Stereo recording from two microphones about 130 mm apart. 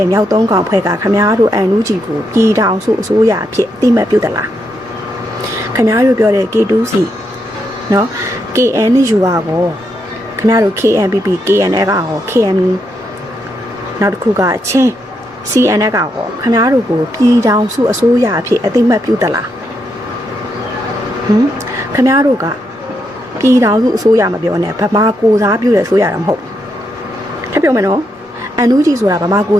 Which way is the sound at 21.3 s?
30° right (ahead or behind).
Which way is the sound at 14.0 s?
25° right (ahead or behind).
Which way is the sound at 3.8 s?
25° right (ahead or behind).